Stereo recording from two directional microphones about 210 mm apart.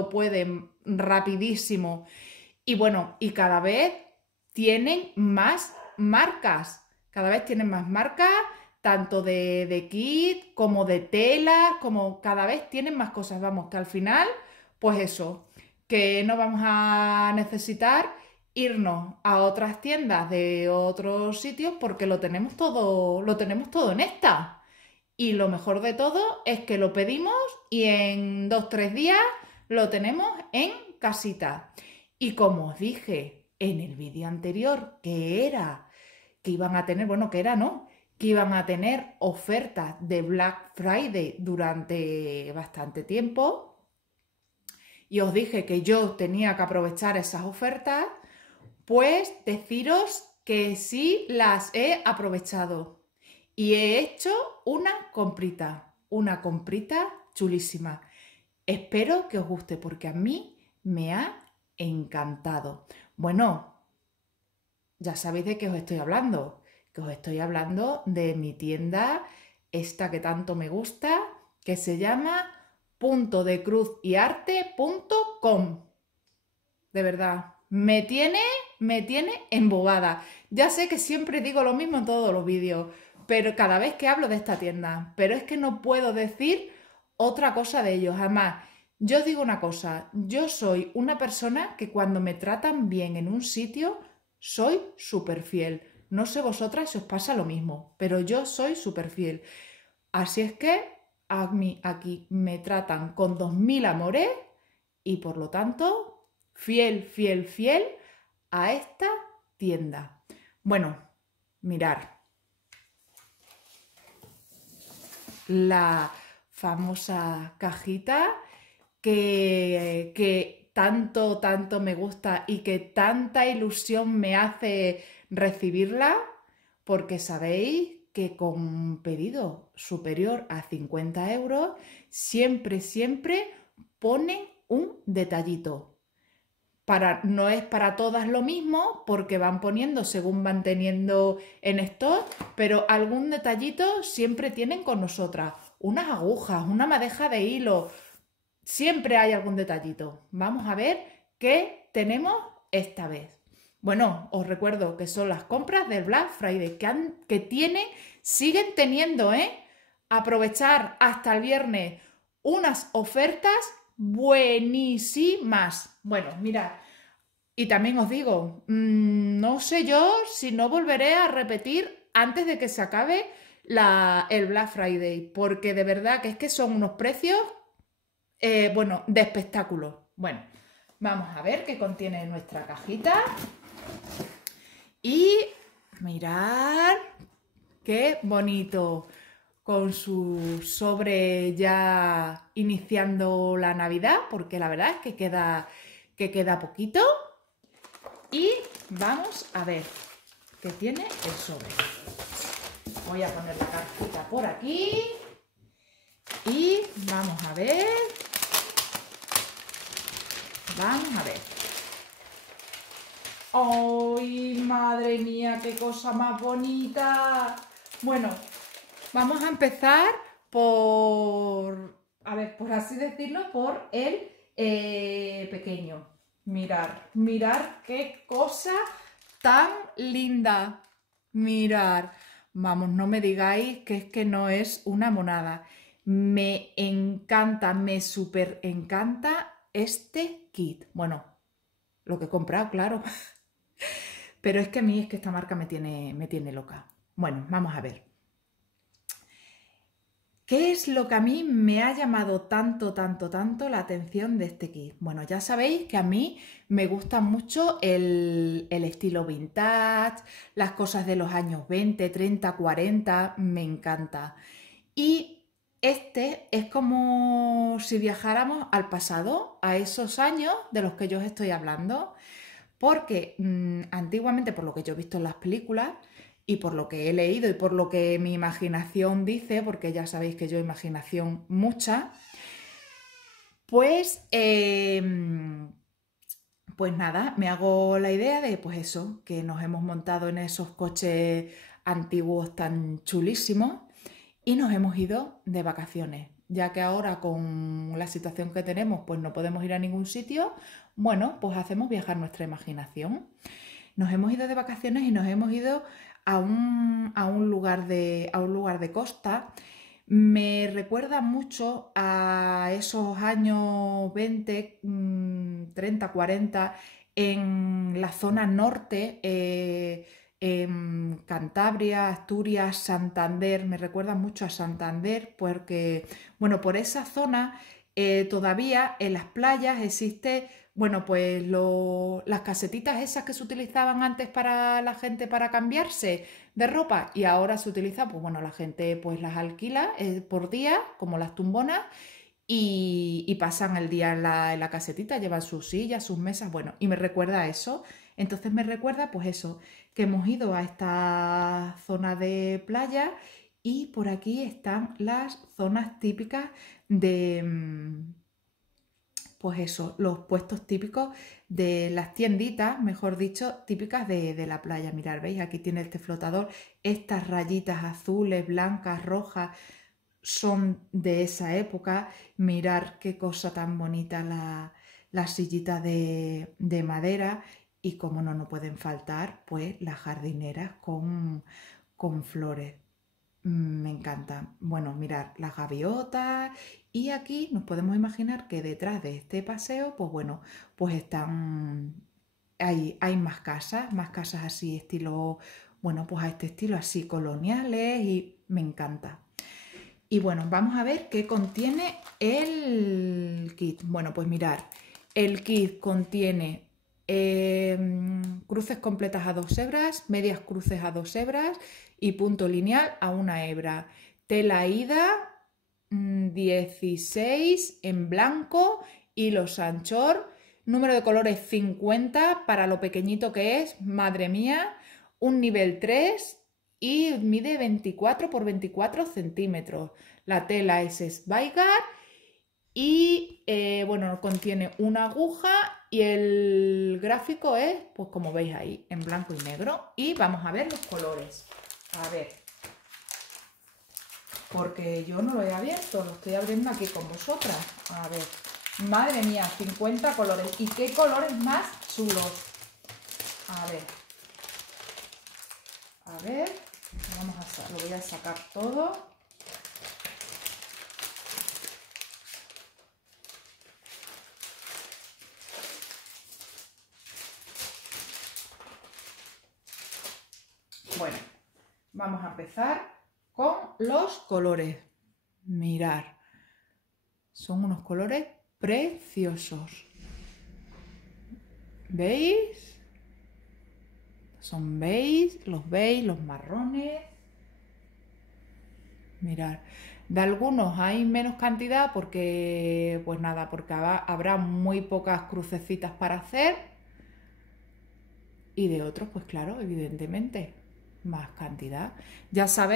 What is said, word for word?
pueden rapidísimo. Y bueno, y cada vez tienen más marcas, cada vez tienen más marcas, tanto de, de kit como de tela, como cada vez tienen más cosas. Vamos, que al final, pues eso, que no vamos a necesitar irnos a otras tiendas de otros sitios porque lo tenemos todo, lo tenemos todo en esta. Y lo mejor de todo es que lo pedimos y en dos o tres días lo tenemos en casita. Y como os dije en el vídeo anterior que era, que iban a tener, bueno, que era, ¿no? Que iban a tener ofertas de Black Friday durante bastante tiempo. Y os dije que yo tenía que aprovechar esas ofertas, pues deciros que sí las he aprovechado. Y he hecho una comprita, una comprita chulísima. Espero que os guste porque a mí me ha encantado. Bueno, ya sabéis de qué os estoy hablando, que os estoy hablando de mi tienda, esta que tanto me gusta, que se llama punto de cruz y arte punto com. De verdad, me tiene, me tiene embobada. Ya sé que siempre digo lo mismo en todos los vídeos, pero cada vez que hablo de esta tienda, pero es que no puedo decir otra cosa de ellos. Además, yo os digo una cosa, yo soy una persona que cuando me tratan bien en un sitio, soy súper fiel. No sé vosotras si os pasa lo mismo, pero yo soy súper fiel. Así es que a mí aquí me tratan con dos mil amores y por lo tanto, fiel, fiel, fiel a esta tienda. Bueno, mirar. La famosa cajita que, que tanto, tanto me gusta y que tanta ilusión me hace recibirla, porque sabéis que con un pedido superior a cincuenta euros siempre, siempre ponen un detallito. Para, no es para todas lo mismo porque van poniendo según van teniendo en stock, pero algún detallito siempre tienen con nosotras. Unas agujas, una madeja de hilo, siempre hay algún detallito. Vamos a ver qué tenemos esta vez. Bueno, os recuerdo que son las compras del Black Friday que, han, que tienen, siguen teniendo, ¿eh? Aprovechar hasta el viernes unas ofertas buenísimas. Bueno, mirad, y también os digo, mmm, no sé yo si no volveré a repetir antes de que se acabe la, el Black Friday, porque de verdad que es que son unos precios, eh, bueno, de espectáculo. Bueno, vamos a ver qué contiene nuestra cajita. Y mirad qué bonito, con su sobre ya iniciando la Navidad, porque la verdad es que queda, que queda poquito. Y vamos a ver qué tiene el sobre. Voy a poner la cajita por aquí y vamos a ver. Vamos a ver. ¡Ay, madre mía, qué cosa más bonita! Bueno, vamos a empezar por, a ver, por así decirlo, por el eh, pequeño. Mirar, mirar qué cosa tan linda. Mirar, vamos, no me digáis que es que no es una monada. Me encanta, me súper encanta este kit. Bueno, lo que he comprado, claro. Pero es que a mí es que esta marca me tiene, me tiene loca. Bueno, vamos a ver. ¿Qué es lo que a mí me ha llamado tanto, tanto, tanto la atención de este kit? Bueno, ya sabéis que a mí me gusta mucho el, el estilo vintage, las cosas de los años veinte, treinta, cuarenta, me encanta. Y este es como si viajáramos al pasado, a esos años de los que yo os estoy hablando, porque mmm, antiguamente, por lo que yo he visto en las películas y por lo que he leído y por lo que mi imaginación dice, porque ya sabéis que yo imaginación mucha, pues, eh, pues nada, me hago la idea de pues eso, que nos hemos montado en esos coches antiguos tan chulísimos y nos hemos ido de vacaciones. Ya que ahora con la situación que tenemos pues no podemos ir a ningún sitio, bueno, pues hacemos viajar nuestra imaginación. Nos hemos ido de vacaciones y nos hemos ido a un, a un, lugar, de, a un lugar de costa. Me recuerda mucho a esos años veinte, treinta, cuarenta en la zona norte, eh, en Cantabria, Asturias, Santander. Me recuerda mucho a Santander porque, bueno, por esa zona eh, todavía en las playas existe, bueno, pues lo, las casetitas esas que se utilizaban antes para la gente para cambiarse de ropa y ahora se utiliza, pues bueno, la gente pues las alquila eh, por día, como las tumbonas, y, y pasan el día en la, en la casetita, llevan sus sillas, sus mesas, bueno, y me recuerda a eso. Entonces me recuerda pues eso, que hemos ido a esta zona de playa y por aquí están las zonas típicas de, pues eso, los puestos típicos de las tienditas, mejor dicho, típicas de, de la playa. Mirad, ¿veis? Aquí tiene este flotador, estas rayitas azules, blancas, rojas, son de esa época. Mirad qué cosa tan bonita la, la sillita de, de madera. Y como no, no pueden faltar, pues las jardineras con, con flores. Me encanta. Bueno, mirad, las gaviotas. Y aquí nos podemos imaginar que detrás de este paseo, pues bueno, pues están... Hay, hay más casas, más casas así estilo... Bueno, pues a este estilo así coloniales y me encanta. Y bueno, vamos a ver qué contiene el kit. Bueno, pues mirad, el kit contiene... Eh, cruces completas a dos hebras, medias cruces a dos hebras y punto lineal a una hebra. Tela ida dieciséis en blanco, hilos anchor, número de colores cincuenta para lo pequeñito que es, madre mía, un nivel tres y mide veinticuatro por veinticuatro centímetros. La tela es Spyguard y eh, bueno, contiene una aguja y el gráfico es, pues como veis ahí, en blanco y negro. Y vamos a ver los colores. A ver, porque yo no lo he abierto, lo estoy abriendo aquí con vosotras. A ver, madre mía, cincuenta colores. ¿Y qué colores más chulos? A ver, a ver, vamos a, lo voy a sacar todo. Bueno, vamos a empezar con los colores. Mirad, son unos colores preciosos. ¿Veis? Son beige, los beige, los marrones. Mirad, de algunos hay menos cantidad porque, pues nada, porque habrá muy pocas crucecitas para hacer. Y de otros, pues claro, evidentemente, más cantidad. Ya sabéis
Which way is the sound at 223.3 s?
45° left (ahead or behind).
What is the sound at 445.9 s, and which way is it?
Speech, 45° left (ahead or behind).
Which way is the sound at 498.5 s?
40° left (ahead or behind).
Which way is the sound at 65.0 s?
40° left (ahead or behind).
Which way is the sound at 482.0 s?
40° left (ahead or behind).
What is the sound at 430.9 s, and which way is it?
Speech, 40° left (ahead or behind).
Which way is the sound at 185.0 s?
55° left (ahead or behind).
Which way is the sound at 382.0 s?
50° left (ahead or behind).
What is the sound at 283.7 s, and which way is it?
Speech, 40° left (ahead or behind).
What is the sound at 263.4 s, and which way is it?
Speech, 45° left (ahead or behind).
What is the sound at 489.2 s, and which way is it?
Speech, 45° left (ahead or behind).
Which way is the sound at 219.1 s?
50° left (ahead or behind).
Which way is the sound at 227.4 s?
50° left (ahead or behind).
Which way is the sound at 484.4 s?
40° left (ahead or behind).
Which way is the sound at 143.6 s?
40° left (ahead or behind).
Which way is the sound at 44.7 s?
40° left (ahead or behind).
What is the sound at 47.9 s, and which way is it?
A woman's voice, 40° left (ahead or behind).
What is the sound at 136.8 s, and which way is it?
A woman's voice, 40° left (ahead or behind).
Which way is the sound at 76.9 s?
45° left (ahead or behind).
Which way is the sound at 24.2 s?
40° left (ahead or behind).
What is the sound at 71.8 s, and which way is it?
Speech, 40° left (ahead or behind).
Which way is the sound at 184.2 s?
15° right (ahead or behind).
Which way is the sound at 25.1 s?
40° left (ahead or behind).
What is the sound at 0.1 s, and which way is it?
Speech, 40° left (ahead or behind).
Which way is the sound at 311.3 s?
50° left (ahead or behind).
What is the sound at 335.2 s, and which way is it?
A woman's voice, 40° left (ahead or behind).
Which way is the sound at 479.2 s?
40° left (ahead or behind).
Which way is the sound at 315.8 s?
50° left (ahead or behind).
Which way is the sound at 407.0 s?
45° left (ahead or behind).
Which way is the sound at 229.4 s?
50° left (ahead or behind).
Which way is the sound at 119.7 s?
45° left (ahead or behind).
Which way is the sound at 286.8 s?
50° left (ahead or behind).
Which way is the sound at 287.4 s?
50° left (ahead or behind).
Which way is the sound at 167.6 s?
45° left (ahead or behind).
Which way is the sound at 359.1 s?
50° left (ahead or behind).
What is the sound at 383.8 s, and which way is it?
Speech, 50° left (ahead or behind).